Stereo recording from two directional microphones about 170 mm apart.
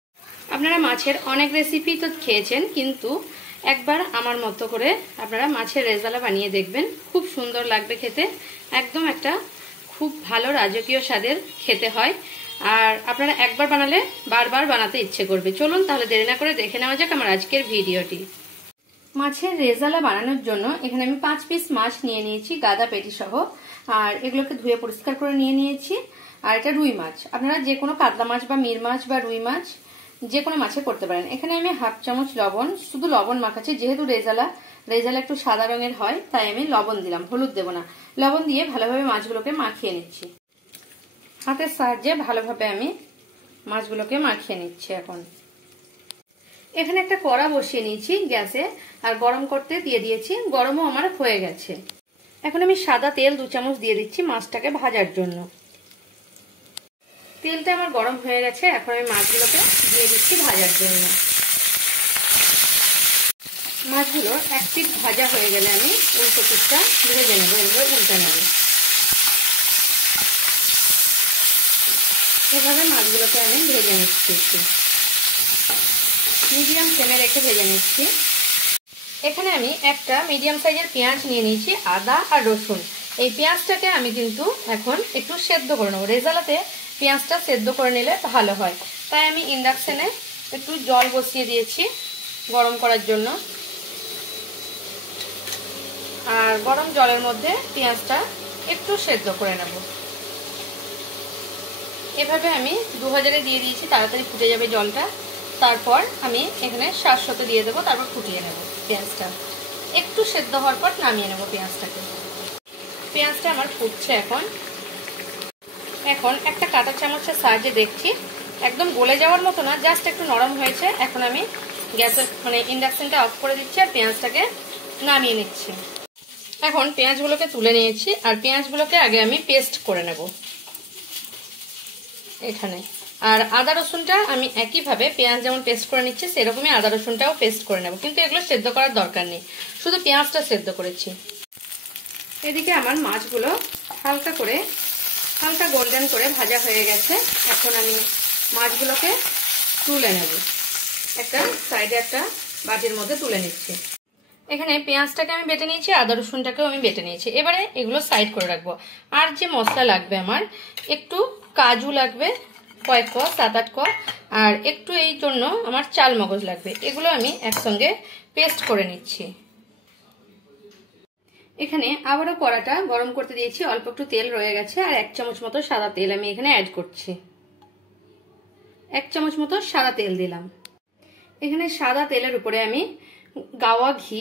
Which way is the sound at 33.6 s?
20° right (ahead or behind).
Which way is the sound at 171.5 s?
10° right (ahead or behind).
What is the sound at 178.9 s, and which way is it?
A woman's voice, 15° right (ahead or behind).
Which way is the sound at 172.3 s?
25° right (ahead or behind).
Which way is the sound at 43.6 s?
55° right (ahead or behind).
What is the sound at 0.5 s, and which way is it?
Frying, 5° right (ahead or behind).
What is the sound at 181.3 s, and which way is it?
A woman's voice, 20° right (ahead or behind).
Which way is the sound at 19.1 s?
10° right (ahead or behind).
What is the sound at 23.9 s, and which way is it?
A woman's voice, 15° right (ahead or behind).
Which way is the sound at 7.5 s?
5° right (ahead or behind).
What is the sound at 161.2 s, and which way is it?
A woman's voice, 10° right (ahead or behind).